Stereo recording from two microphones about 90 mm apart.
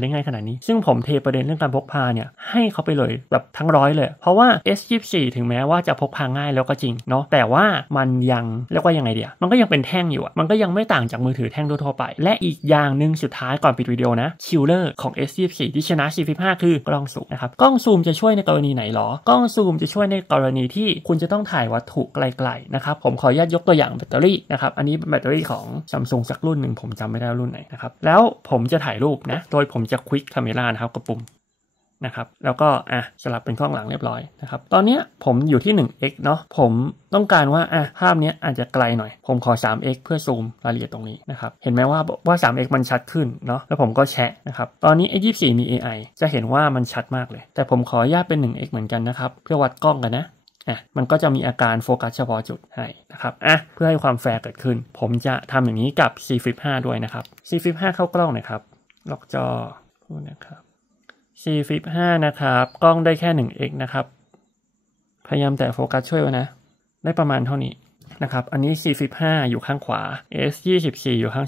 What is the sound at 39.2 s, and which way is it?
Speech, 50° left (ahead or behind).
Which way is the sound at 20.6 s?
25° left (ahead or behind).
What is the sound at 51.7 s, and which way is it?
Speech, 65° left (ahead or behind).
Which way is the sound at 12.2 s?
20° left (ahead or behind).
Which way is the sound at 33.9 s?
55° left (ahead or behind).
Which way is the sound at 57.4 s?
35° left (ahead or behind).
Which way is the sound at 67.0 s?
30° left (ahead or behind).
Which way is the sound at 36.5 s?
50° left (ahead or behind).